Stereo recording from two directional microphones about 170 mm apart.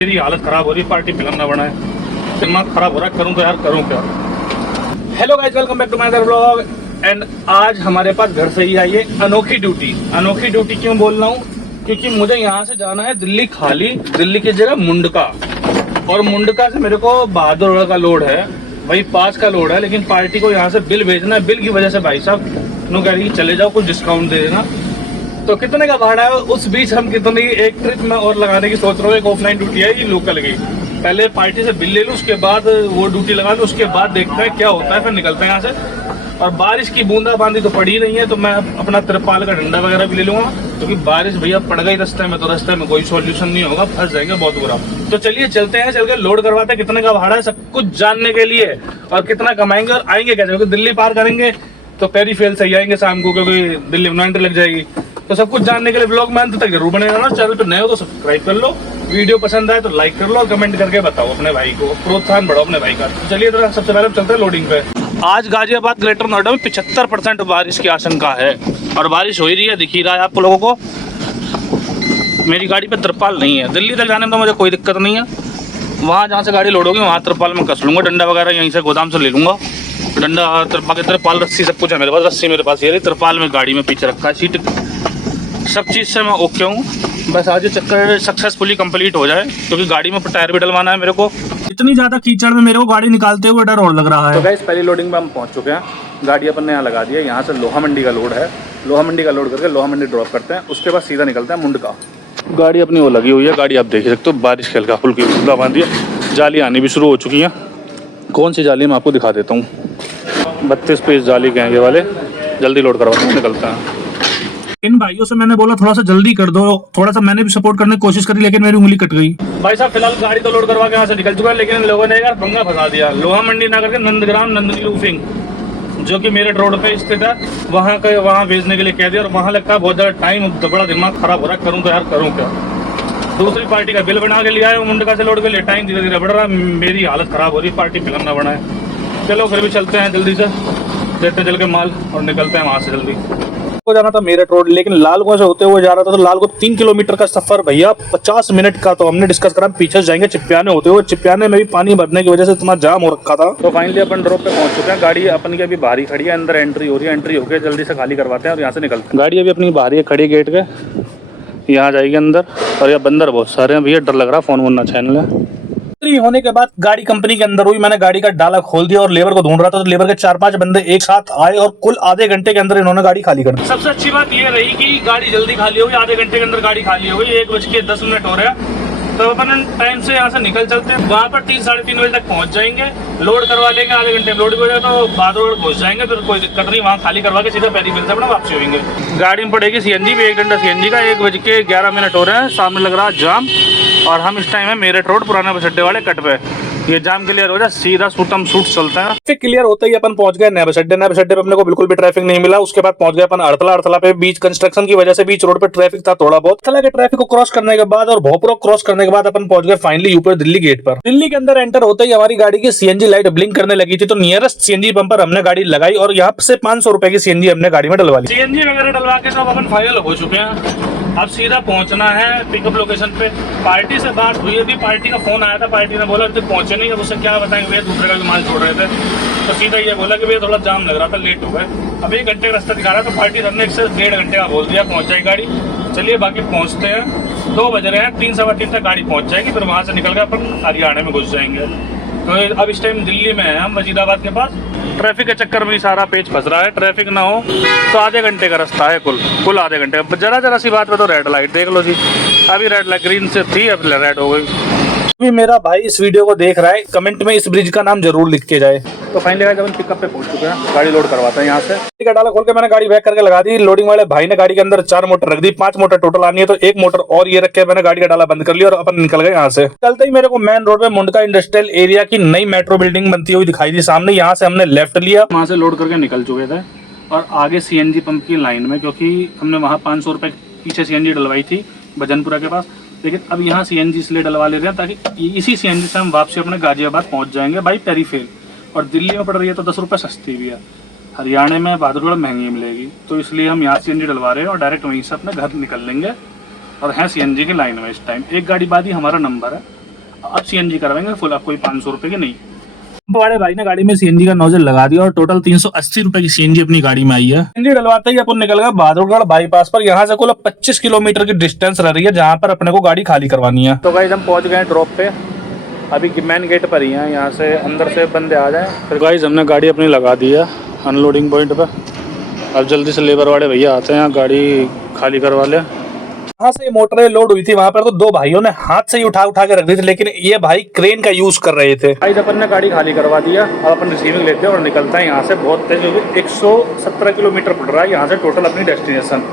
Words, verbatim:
मेरी हालत खराब हो रही, पार्टी फिल्म बना है, दिमाग खराब हो रहा है, करूँ तो यार करूँ क्या। Hello guys, welcome back to my other vlog. And आज हमारे पास घर से ही आई है अनोखी ड्यूटी। अनोखी ड्यूटी क्यों बोल रहा हूँ, क्योंकि मुझे यहाँ से जाना है दिल्ली खाली, दिल्ली की जगह मुंडका, और मुंडका से मेरे को बहादुरगढ़ का लोड है, वही पाँच का लोड है, लेकिन पार्टी को यहाँ से बिल भेजना है। बिल की वजह से भाई साहब नो कह रही चले जाओ, कुछ डिस्काउंट दे देना। तो कितने का भाड़ा है, उस बीच हम कितनी एक ट्रिप में और लगाने की सोच रहा हूँ। एक ऑफलाइन ड्यूटी है ये लोकल की, पहले पार्टी से बिल ले लूँ, उसके बाद वो ड्यूटी लगा लूँ, उसके बाद देखते हैं क्या होता है, फिर निकलते हैं यहाँ से। और बारिश की बूंदाबांदी तो पड़ी नहीं है, तो मैं अपना तिरपाल का डंडा वगैरह भी ले लूंगा, क्योंकि तो बारिश भैया पड़ गई रास्ते में, तो रास्ते में कोई सॉल्यूशन नहीं होगा, फंस जाएंगे बहुत बुरा। तो चलिए चलते हैं, चल के लोड करवाते हैं। कितने का भाड़ा है सब कुछ जानने के लिए, और कितना कमाएंगे और आएंगे कैसे, क्योंकि दिल्ली पार करेंगे तो पेरी फेल से ही आएंगे शाम को, क्योंकि दिल्ली में एंट्री लग जाएगी। तो सब कुछ जानने के लिए ब्लॉग में अंत तक जरूर बने रहना। चैनल पर नए हो तो सब्सक्राइब कर लो, वीडियो पसंद आए तो लाइक कर लो, और कमेंट करके बताओ अपने भाई को, प्रोत्साहन बढ़ाओ अपने भाई का। चलिए तो सबसे पहले चलते हैं लोडिंग पे। आज गाजियाबाद ग्रेटर नोएडा में पिछहत्तर परसेंट बारिश की आशंका है, और बारिश हो ही रही है, दिख ही रहा है आप लोगों को। मेरी गाड़ी पे तिरपाल नहीं है, दिल्ली तक जाने में तो मुझे कोई दिक्कत नहीं है, वहाँ जहाँ से गाड़ी लोड होगी वहाँ तिरपाल में कस लूँगा, डंडा वगैरह यहीं से गोदाम से ले लूँगा, डंडा तिरपाल तिरपाल रस्सी सब कुछ है मेरे पास। रस्सी मेरे पास ये रही, तिरपाल में गाड़ी में पीछे रखा है, सीट सब चीज़ से मैं ओके हूँ। बस आज ये चक्कर सक्सेसफुली कंप्लीट हो जाए, क्योंकि गाड़ी में टायर भी डलवाना है मेरे को। इतनी ज़्यादा कीचड़ में मेरे को गाड़ी निकालते हुए डर और लग रहा है। तो गाइस पहली लोडिंग में हम पहुँच चुके हैं, गाड़ी अपन ने यहाँ लगा दी है। यहाँ से लोहा मंडी का लोड है, लोहा मंडी का लोड करके लोहा मंडी ड्रॉप करते हैं, उसके बाद सीधा निकलते हैं मुंडका। गाड़ी अपनी वो लगी हुई है, गाड़ी आप देख सकते हो, बारिश खेल का फुल्की फुल्का बांधी है, जाली आनी भी शुरू हो चुकी है। कौन सी जाली मैं आपको दिखा देता हूँ, बत्तीस पीस जाली के हैं ये वाले। जल्दी लोड करवाते हैं, निकलता है। इन भाइयों से मैंने बोला थोड़ा सा जल्दी कर दो, थोड़ा सा मैंने भी सपोर्ट करने की कोशिश करी, लेकिन मेरी उंगली कट गई। भाई साहब फिलहाल गाड़ी तो लोड करवा के यहाँ से निकल चुका है, लेकिन इन लोगों ने यार पंगा फंसा दिया। लोहा मंडी ना करके नंदग्राम नंदनी रूफिंग, जो कि मेरठ रोड पे स्थित है, वहाँ का वहाँ भेजने के लिए कह दिया, और वहाँ लगता है बहुत ज़्यादा टाइम, बड़ा दिमाग खराब हो रहा है, करूँ तो यार करूँ क्या। दूसरी पार्टी का बिल बना के लिया है मुंडका से लोड के लिए, टाइम धीरे धीरे बढ़ रहा है, मेरी हालत खराब हो रही है, पार्टी फिल्म ना बनाए। चलो फिर भी चलते हैं जल्दी से, देखते चल के माल और निकलते हैं वहाँ से जल्दी। को जाना था मेरठ रोड, लेकिन लालगंज से होते हुए जा रहा था, तो लालगंज तीन किलोमीटर का सफर भैया पचास मिनट का, तो हमने डिस्कस करा पीछे जाएंगे चिप्याने होते हुए। चिप्याने में भी पानी भरने की वजह से इतना जाम हो रखा था। तो फाइनली अपन ड्रॉप पे पहुंच चुके हैं। गाड़ी अपन की अभी बाहरी खड़ी है, अंदर एंट्री हो रही है, एंट्री होकर जल्दी से खाली करवाते हैं और यहाँ से निकलते हैं। गाड़ी अभी अपनी बाहरी खड़ी गेट के, यहाँ जाएगी अंदर, और यहाँ बंदर बहुत सारे हैं भैया, डर लग रहा है, फोन वोन ना छीन ले। होने के बाद गाड़ी कंपनी के अंदर हुई, मैंने गाड़ी का डाला खोल दिया और लेबर को ढूंढ रहा था, तो लेबर के चार पांच बंदे एक साथ आए, और कुल आधे घंटे के अंदर इन्होंने गाड़ी खाली कर दी। सबसे अच्छी बात ये रही कि गाड़ी जल्दी खाली हो गई, आधे घंटे के अंदर गाड़ी खाली हो गई। एक बज के दस मिनट हो रहा है, तो अपन टाइम से यहाँ से निकल चलते हैं, वहाँ पर तीन साढ़े तीन बजे तक पहुँच जाएंगे। लोड करवा लेंगे, आधे घंटे में लोड हो जाएगा तो बाद रोड पहुँच जाएंगे, फिर कोई दिक्कत नहीं, वहाँ खाली करवा के सीधा पैरी फिर से अपना वापसी होंगे। गाड़ी में पड़ेगी सीएनजी भी, एक घंटा सीएनजी का। एक बज के ग्यारह मिनट हो रहे हैं, सामने लग रहा है जाम और हम इस टाइम है मेरठ रोड पुराने बस अड्डे वाले कट पे। ये जाम क्लियर हो जाए सीधा सूतम सूट चलता है। ट्रैफिक क्लियर होता ही अपन पहुंच गए नए बस अड्डे। नए बस अड्डे पे अपने को बिल्कुल भी ट्रैफिक नहीं मिला। उसके बाद पहुंच गए अपन अड़तला। अड़तला पे बीच कंस्ट्रक्शन की वजह से बीच रोड पे ट्रैफिक था थोड़ा बहुत। अड़तला के ट्रैफिक को क्रॉस करने के बाद और भोपरो क्रॉस करने के बाद अपन पहुंच गए फाइनली यूपी दिल्ली गेट पर। दिल्ली के अंदर एंटर होते ही हमारी गाड़ी की सीएनजी लाइट ब्लिंक करने लगी थी, तो नियरेस्ट सीएनजी पंप पर हमने गाड़ी लगाई और यहाँ से पांच सौ रुपए की सीएनजी हमने गाड़ी में डलवा ली। सीएनजी वगैरह डलवा के सब अपन फाइनल हो चुके हैं। अब सीधा पहुंचना है पिकअप लोकेशन पे। पार्टी से बात हुई थी, पार्टी का फोन आया था, पार्टी ने बोला तक पहुंचे नहीं। अब उससे क्या बताएंगे, भैया दूसरे का भी माल छोड़ रहे थे, तो सीधा ये बोला कि भैया थोड़ा जाम लग रहा था, लेट हो गए। अब एक घंटे का रास्ता दिखा रहा था, तो पार्टी हमने एक से डेढ़ घंटे का बोल दिया पहुंच जाएगी गाड़ी। चलिए बाकी पहुंचते हैं, दो बज रहे हैं, तीन सवा तीन तक गाड़ी पहुंच जाएगी, फिर वहां से निकल कर अपन हरियाणा में घुस जाएंगे। तो अब इस टाइम दिल्ली में है हम, वजीराबाद के पास। ट्रैफिक के चक्कर में सारा पेज फंस रहा है। ट्रैफिक ना हो तो आधे घंटे का रास्ता है, कुल कुल आधे घंटे का। जरा जरा सी बात पे तो रेड लाइट देख लो जी, अभी रेड लाइट ग्रीन से थी, अब रेड हो गई। अभी मेरा भाई इस वीडियो को देख रहा है, कमेंट में इस ब्रिज का नाम जरूर लिख के जाए। तो फाइनली जब हम पिकअप पे पहुंच चुके हैं, गाड़ी लोड करवाते हैं यहाँ से। टिकट डाला खोल के मैंने गाड़ी बैक करके लगा दी। लोडिंग वाले भाई ने गाड़ी के अंदर चार मोटर रख दी, पांच मोटर टोटल आनी है, तो एक मोटर और ये रख के मैंने गाड़ी का डाला बंद कर लिया और अपन निकल गए यहाँ से। चलते ही मेरे को मेन रोड पे मुंडका इंडस्ट्रियल एरिया की नई मेट्रो बिल्डिंग बनती हुई दिखाई दी सामने। यहाँ से हमने लेफ्ट लिया, वहाँ से लोड करके निकल चुके थे और आगे सीएनजी पंप की लाइन में, क्योंकि हमने वहाँ पाँच सौ रुपए पीछे सीएनजी डलवाई थी भजनपुरा के पास। लेकिन अब यहाँ सीएनजी इसलिए डलवा ले रहे हैं ताकि इसी सीएनजी से हम वापसी अपने गाजियाबाद पहुँच जाएंगे बाई पेरीफेर। और दिल्ली में पड़ रही है तो दस रुपये सस्ती भी है, हरियाणा में बहादुरगढ़ महंगी मिलेगी, तो इसलिए हम यहाँ सीएनजी डलवा रहे हैं और डायरेक्ट वहीं से अपने घर निकल लेंगे। और हैं सीएनजी की लाइन में इस टाइम, एक गाड़ी बाद ही हमारा नंबर है। अब सीएनजी करवाएंगे फुल, अब कोई पाँच सौ रुपये की नहीं। बड़े भाई ने गाड़ी में सीएनजी का नोजल लगा दिया और टोटल तीन सौ अस्सी रुपए की सीएनजी अपनी गाड़ी में आई है। सीएनजी डलवाते ही अपन निकल गए बहादुरगढ़ बाईपास पर। यहाँ से कुल पच्चीस किलोमीटर की डिस्टेंस रह रही है जहाँ पर अपने को गाड़ी खाली करवानी है। तो गाइस हम पहुंच गए ड्रॉप पे, अभी मेन गेट पर ही है। यहाँ से अंदर से बंदे आ जाए। फिर गाइस हमने गाड़ी अपनी लगा दी है अनलोडिंग पॉइंट पर। अब जल्दी से लेबर वाले भैया आते हैं, गाड़ी खाली करवा ले। जहाँ से मोटरें लोड हुई थी वहां पर तो दो भाइयों ने हाथ से ही उठा उठा के रख दी थी, लेकिन ये भाई क्रेन का यूज कर रहे थे। आज अपन ने गाड़ी खाली करवा दिया, अब अपन रिसीविंग लेते हैं और निकलता है यहाँ से। बहुत तेज, एक सौ सत्रह किलोमीटर पड़ रहा है यहाँ से टोटल अपनी डेस्टिनेशन।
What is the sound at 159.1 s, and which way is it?
Speech, 35° right (ahead or behind).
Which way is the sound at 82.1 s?
Centre (ahead or behind).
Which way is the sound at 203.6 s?
5° right (ahead or behind).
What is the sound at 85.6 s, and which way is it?
A man's voice, 10° left (ahead or behind).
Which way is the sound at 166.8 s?
10° right (ahead or behind).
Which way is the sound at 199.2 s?
5° right (ahead or behind).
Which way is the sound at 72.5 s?
5° left (ahead or behind).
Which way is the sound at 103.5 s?
5° left (ahead or behind).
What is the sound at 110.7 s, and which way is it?
A man's voice, 10° right (ahead or behind).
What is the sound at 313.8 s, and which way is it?
Speech, 15° left (ahead or behind).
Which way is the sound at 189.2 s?
Centre (ahead or behind).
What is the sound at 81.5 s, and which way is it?
Speech, 20° left (ahead or behind).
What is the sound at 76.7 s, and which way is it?
A man's voice, centre (ahead or behind).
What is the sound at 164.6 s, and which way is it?
Speech, 40° right (ahead or behind).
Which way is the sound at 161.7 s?
5° right (ahead or behind).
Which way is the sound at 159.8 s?
15° right (ahead or behind).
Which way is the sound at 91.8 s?
15° right (ahead or behind).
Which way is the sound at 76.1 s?
10° right (ahead or behind).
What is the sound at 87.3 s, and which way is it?
Speech, 15° right (ahead or behind).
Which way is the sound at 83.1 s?
Centre (ahead or behind).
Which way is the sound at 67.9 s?
10° left (ahead or behind).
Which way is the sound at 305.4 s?
20° right (ahead or behind).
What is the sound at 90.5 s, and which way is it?
Speech, 5° left (ahead or behind).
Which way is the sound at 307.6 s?
10° right (ahead or behind).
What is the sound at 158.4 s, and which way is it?
Speech, 10° left (ahead or behind).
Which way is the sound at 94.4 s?
20° left (ahead or behind).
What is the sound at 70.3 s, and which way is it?
Speech, 15° left (ahead or behind).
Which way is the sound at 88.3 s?
5° left (ahead or behind).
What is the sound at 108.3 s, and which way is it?
Speech, 30° right (ahead or behind).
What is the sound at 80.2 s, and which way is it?
A man's voice, 5° right (ahead or behind).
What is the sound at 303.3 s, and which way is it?
A man's voice, 10° right (ahead or behind).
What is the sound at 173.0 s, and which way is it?
A man's voice, 15° right (ahead or behind).